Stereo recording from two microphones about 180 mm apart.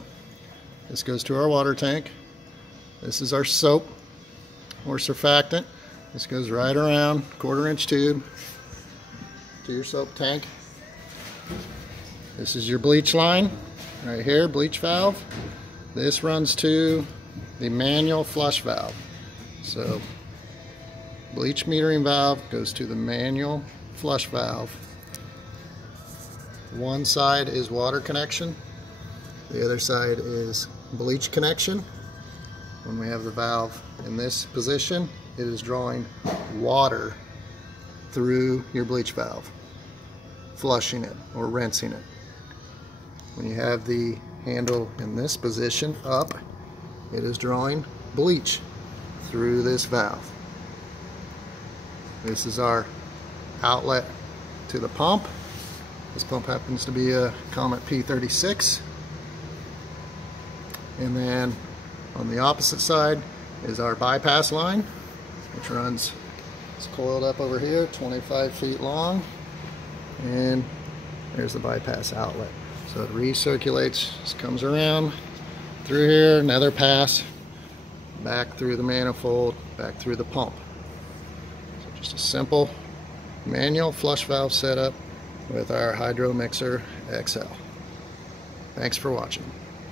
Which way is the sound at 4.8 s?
5° right (ahead or behind).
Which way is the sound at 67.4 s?
25° left (ahead or behind).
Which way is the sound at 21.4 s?
5° right (ahead or behind).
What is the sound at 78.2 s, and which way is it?
Speech, 10° right (ahead or behind).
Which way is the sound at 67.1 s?
25° left (ahead or behind).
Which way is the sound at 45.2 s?
Centre (ahead or behind).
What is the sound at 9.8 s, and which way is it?
Speech, 30° left (ahead or behind).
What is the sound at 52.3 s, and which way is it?
Speech, 5° right (ahead or behind).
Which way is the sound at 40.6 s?
Centre (ahead or behind).